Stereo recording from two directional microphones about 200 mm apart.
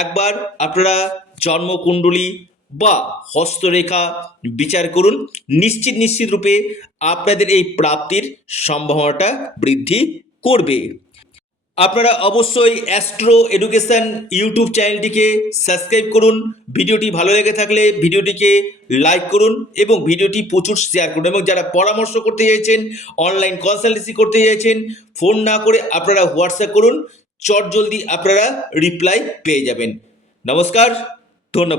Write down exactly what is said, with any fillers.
একবার আপনারা জন্মকুণ্ডলী বা হস্তরেখা বিচার করুন, নিশ্চিত নিশ্চিত রূপে আপনাদের এই প্রাপ্তির সম্ভাবনাটা বৃদ্ধি করবে। আপনারা অবশ্যই অ্যাস্ট্রো এডুকেশন ইউটিউব চ্যানেলটিকে সাবস্ক্রাইব করুন। ভিডিওটি ভালো লেগে থাকলে ভিডিওটিকে লাইক করুন এবং ভিডিওটি প্রচুর শেয়ার করুন। এবং যারা পরামর্শ করতে চাইছেন, অনলাইন কনসালটেন্সি করতে চাইছেন, ফোন না করে আপনারা হোয়াটসঅ্যাপ করুন, চট জলদি আপনারা রিপ্লাই পেয়ে যাবেন। নমস্কার, ধন্যবাদ।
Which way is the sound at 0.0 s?
35° left (ahead or behind).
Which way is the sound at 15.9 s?
35° left (ahead or behind).